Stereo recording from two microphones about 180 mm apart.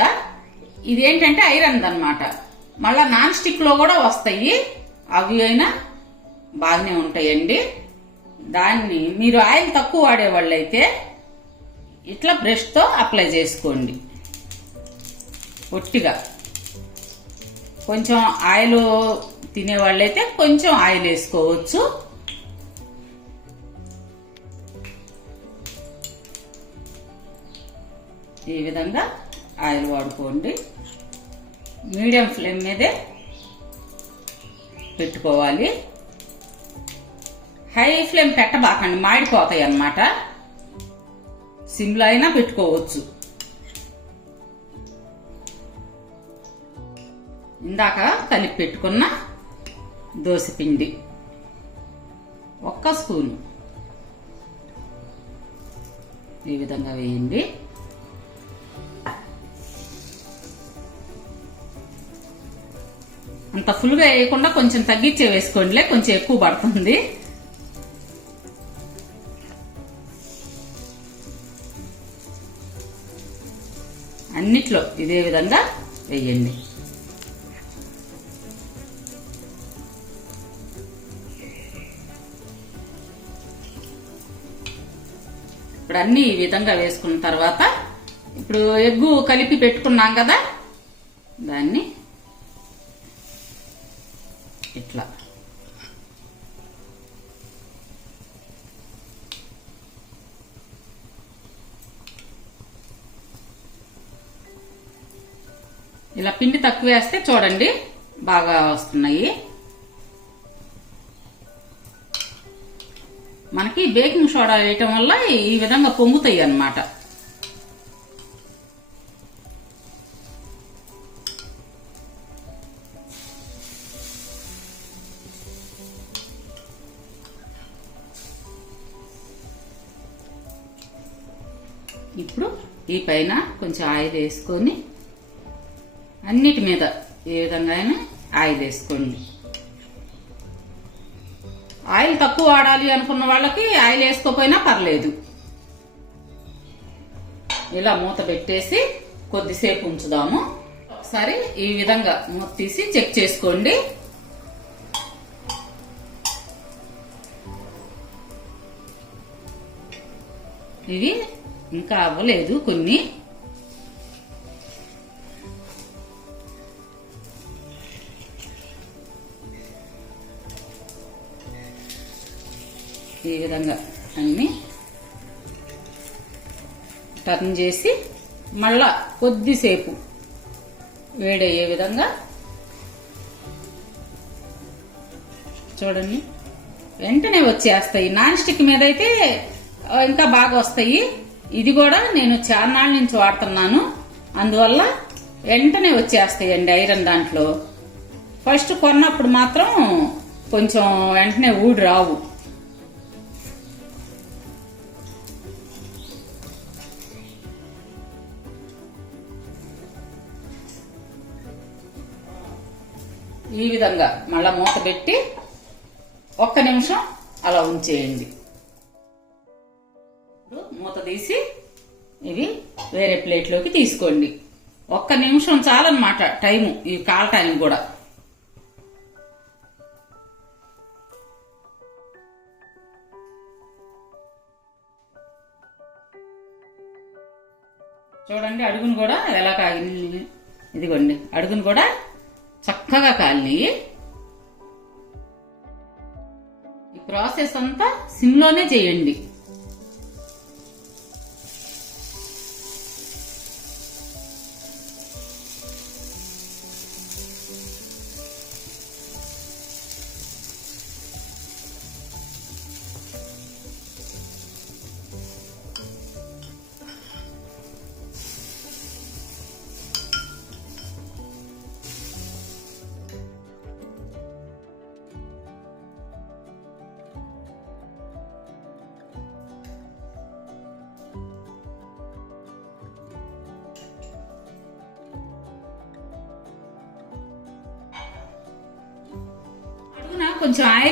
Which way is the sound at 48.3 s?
50° left (ahead or behind).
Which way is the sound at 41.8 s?
55° left (ahead or behind).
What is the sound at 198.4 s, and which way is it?
A woman's voice, 50° left (ahead or behind).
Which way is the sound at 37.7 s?
55° left (ahead or behind).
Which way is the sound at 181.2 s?
50° left (ahead or behind).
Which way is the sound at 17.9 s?
45° left (ahead or behind).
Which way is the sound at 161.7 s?
50° left (ahead or behind).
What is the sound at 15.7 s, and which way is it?
Speech, 40° left (ahead or behind).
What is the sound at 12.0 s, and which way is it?
A woman's voice, 50° left (ahead or behind).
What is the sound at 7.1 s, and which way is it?
Speech, 40° left (ahead or behind).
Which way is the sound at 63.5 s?
50° left (ahead or behind).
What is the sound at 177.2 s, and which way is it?
Speech, 50° left (ahead or behind).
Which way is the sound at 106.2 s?
55° left (ahead or behind).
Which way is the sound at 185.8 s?
50° left (ahead or behind).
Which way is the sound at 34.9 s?
50° left (ahead or behind).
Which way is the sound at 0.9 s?
50° left (ahead or behind).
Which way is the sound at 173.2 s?
55° left (ahead or behind).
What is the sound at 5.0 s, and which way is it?
A woman's voice, 45° left (ahead or behind).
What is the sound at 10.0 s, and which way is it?
A woman's voice, 55° left (ahead or behind).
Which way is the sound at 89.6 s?
60° left (ahead or behind).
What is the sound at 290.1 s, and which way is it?
Music, 55° left (ahead or behind).